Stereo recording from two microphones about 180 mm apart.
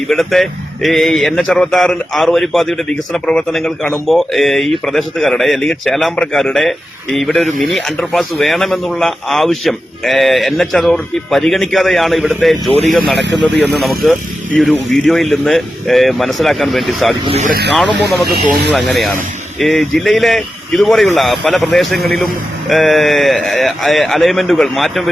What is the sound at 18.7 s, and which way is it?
Speech, centre (ahead or behind).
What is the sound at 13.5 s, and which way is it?
Speech, centre (ahead or behind).